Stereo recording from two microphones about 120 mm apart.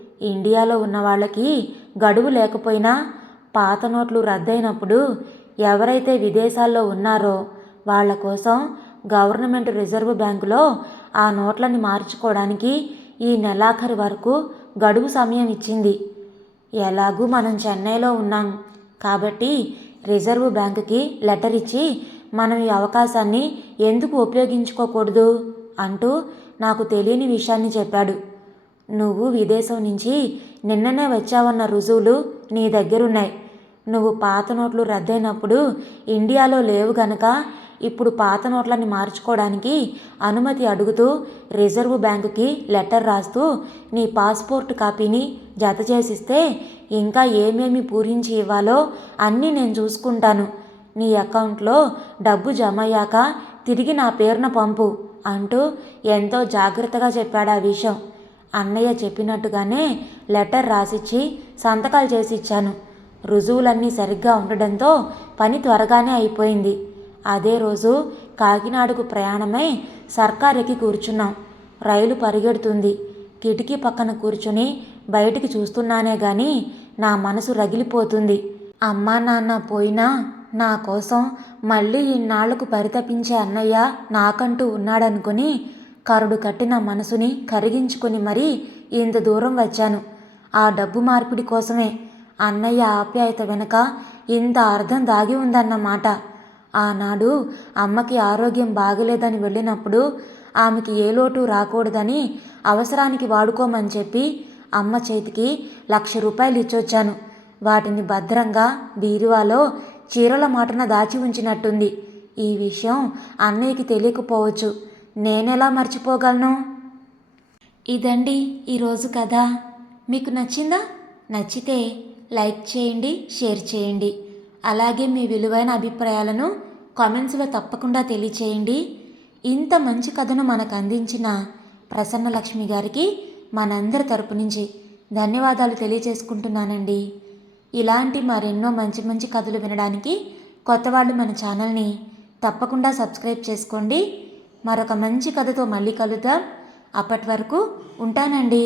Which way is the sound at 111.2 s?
30° right (ahead or behind).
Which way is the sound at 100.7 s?
25° right (ahead or behind).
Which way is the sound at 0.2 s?
20° right (ahead or behind).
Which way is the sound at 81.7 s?
30° right (ahead or behind).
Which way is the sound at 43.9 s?
15° right (ahead or behind).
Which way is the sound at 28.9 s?
15° right (ahead or behind).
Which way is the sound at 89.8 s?
30° right (ahead or behind).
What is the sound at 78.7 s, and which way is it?
A woman's voice, 30° right (ahead or behind).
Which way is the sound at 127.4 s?
40° right (ahead or behind).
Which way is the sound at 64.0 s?
15° right (ahead or behind).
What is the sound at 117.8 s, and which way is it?
A woman's voice, 45° right (ahead or behind).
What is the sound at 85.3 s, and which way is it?
A woman's voice, 25° right (ahead or behind).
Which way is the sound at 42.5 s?
15° right (ahead or behind).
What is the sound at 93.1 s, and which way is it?
A woman's voice, 25° right (ahead or behind).